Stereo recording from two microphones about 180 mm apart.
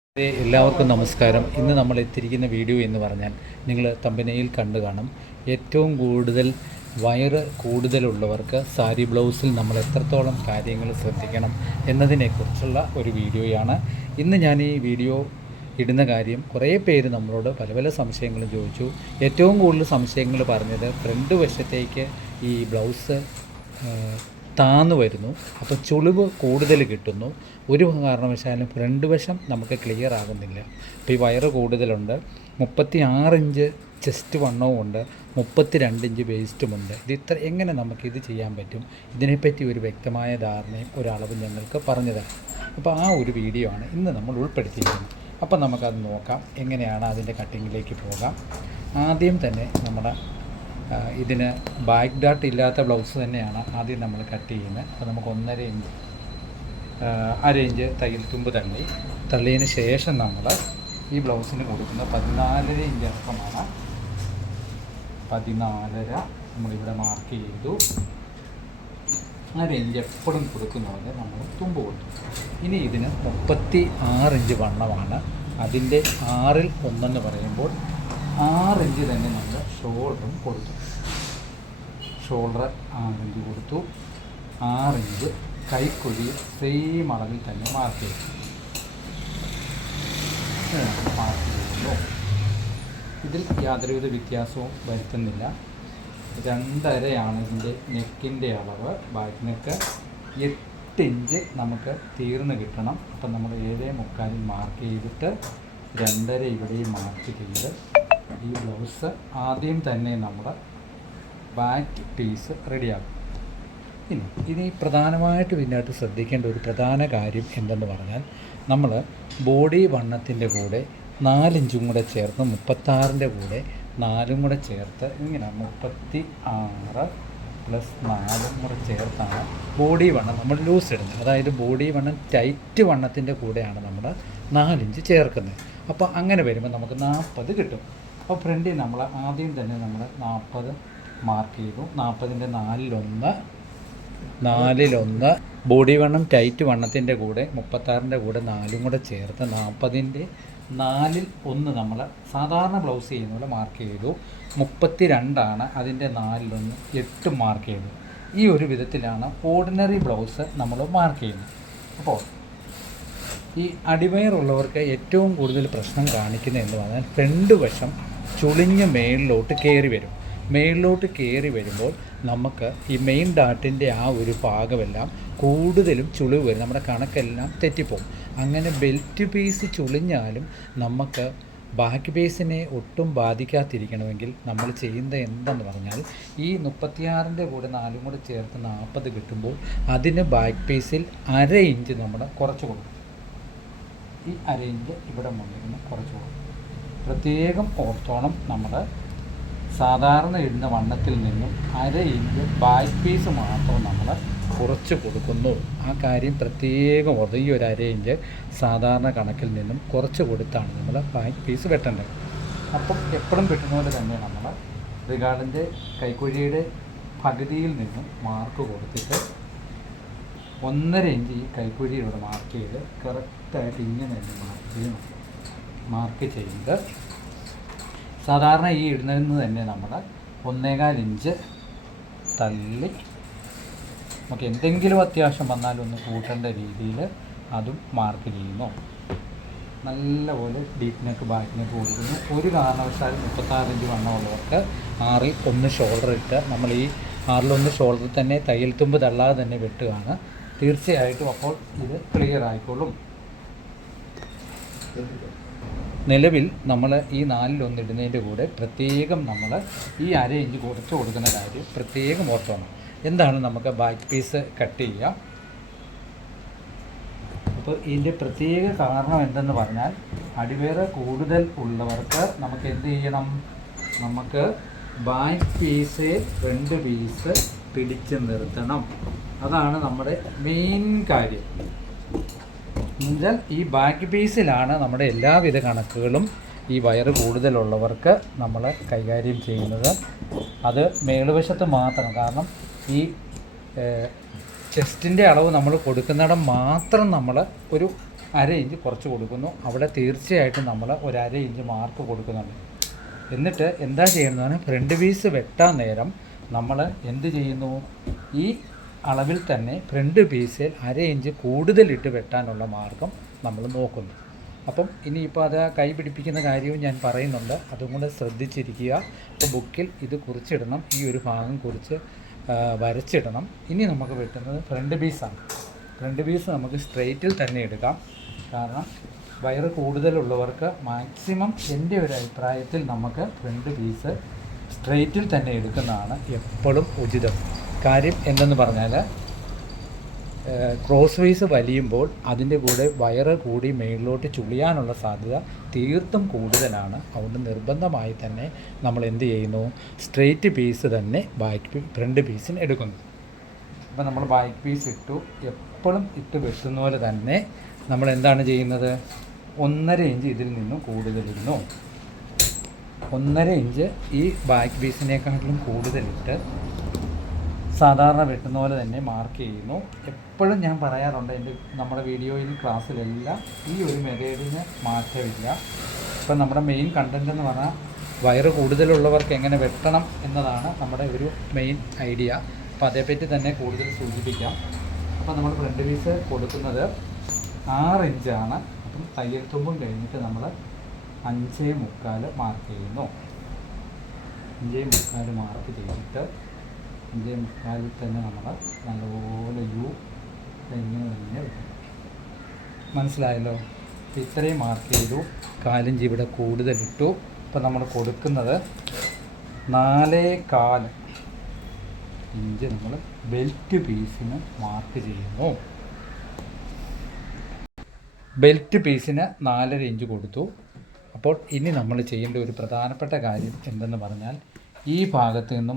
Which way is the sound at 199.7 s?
30° right (ahead or behind).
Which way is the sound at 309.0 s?
35° right (ahead or behind).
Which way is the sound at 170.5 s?
65° right (ahead or behind).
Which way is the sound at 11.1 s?
60° right (ahead or behind).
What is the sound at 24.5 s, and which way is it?
Speech, 50° right (ahead or behind).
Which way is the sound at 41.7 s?
35° right (ahead or behind).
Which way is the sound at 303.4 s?
45° right (ahead or behind).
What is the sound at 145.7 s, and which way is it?
Speech, 35° right (ahead or behind).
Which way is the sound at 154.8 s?
65° right (ahead or behind).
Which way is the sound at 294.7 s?
55° right (ahead or behind).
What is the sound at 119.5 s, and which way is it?
Speech, 65° right (ahead or behind).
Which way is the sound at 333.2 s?
20° right (ahead or behind).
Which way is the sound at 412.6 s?
60° right (ahead or behind).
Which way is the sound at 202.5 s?
30° right (ahead or behind).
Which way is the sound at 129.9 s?
60° right (ahead or behind).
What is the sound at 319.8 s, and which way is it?
Speech, 60° right (ahead or behind).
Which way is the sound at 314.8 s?
65° right (ahead or behind).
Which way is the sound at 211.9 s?
70° right (ahead or behind).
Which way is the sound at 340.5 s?
60° right (ahead or behind).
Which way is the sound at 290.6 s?
35° right (ahead or behind).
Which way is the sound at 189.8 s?
50° right (ahead or behind).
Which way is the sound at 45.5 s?
50° right (ahead or behind).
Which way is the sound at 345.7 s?
65° right (ahead or behind).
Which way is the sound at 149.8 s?
65° right (ahead or behind).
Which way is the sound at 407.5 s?
50° right (ahead or behind).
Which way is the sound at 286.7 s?
60° right (ahead or behind).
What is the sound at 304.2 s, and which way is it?
Speech, 60° right (ahead or behind).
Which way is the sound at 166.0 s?
45° right (ahead or behind).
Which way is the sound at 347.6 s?
45° right (ahead or behind).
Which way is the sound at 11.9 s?
50° right (ahead or behind).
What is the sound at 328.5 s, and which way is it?
Speech, 30° right (ahead or behind).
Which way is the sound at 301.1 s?
50° right (ahead or behind).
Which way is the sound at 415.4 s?
60° right (ahead or behind).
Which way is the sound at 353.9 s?
40° right (ahead or behind).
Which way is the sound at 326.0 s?
35° right (ahead or behind).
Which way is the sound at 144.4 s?
65° right (ahead or behind).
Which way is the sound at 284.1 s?
40° right (ahead or behind).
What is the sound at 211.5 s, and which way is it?
Speech, 60° right (ahead or behind).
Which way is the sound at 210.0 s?
45° right (ahead or behind).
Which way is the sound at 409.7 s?
45° right (ahead or behind).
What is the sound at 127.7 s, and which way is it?
Speech, 45° right (ahead or behind).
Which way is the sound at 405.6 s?
65° right (ahead or behind).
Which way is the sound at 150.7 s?
50° right (ahead or behind).